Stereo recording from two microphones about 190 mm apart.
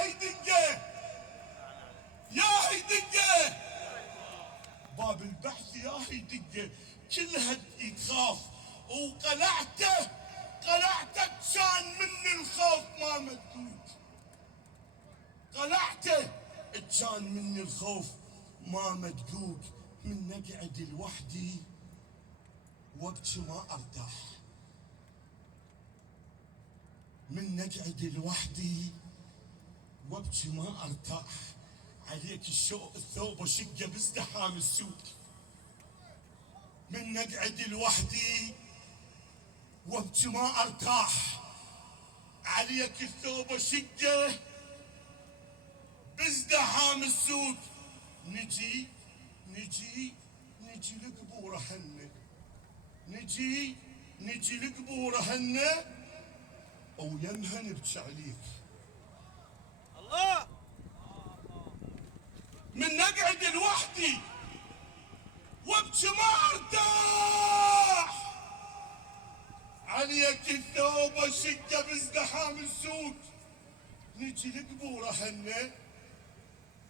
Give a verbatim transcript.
هيدنجة يا هيدنجة باب البحث يا هيدنجة كلها تخاف وقلعته قلعتك كان من الخوف ما مدود قلعته كان من الخوف ما مدقوق من نقعد لوحدي وقت ما ارتاح من نقعد لوحدي وقت ما ارتاح عليك الشوق الثوب وشقه بازدحام السوق من نقعد لوحدي وقت ما ارتاح عليك الثوب وشقه بازدحام السوق نجي نجي نجي لقبور هنه نجي نجي لقبور هنه ويمها نبكي عليك الله من نقعد لوحدي وابكي ما ارتاح عليك الثوب وشقه بازدحام السوق نجي لقبور هنه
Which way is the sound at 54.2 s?
55° right (ahead or behind).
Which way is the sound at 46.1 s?
55° right (ahead or behind).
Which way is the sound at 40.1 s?
55° right (ahead or behind).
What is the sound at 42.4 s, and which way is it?
Speech, 55° right (ahead or behind).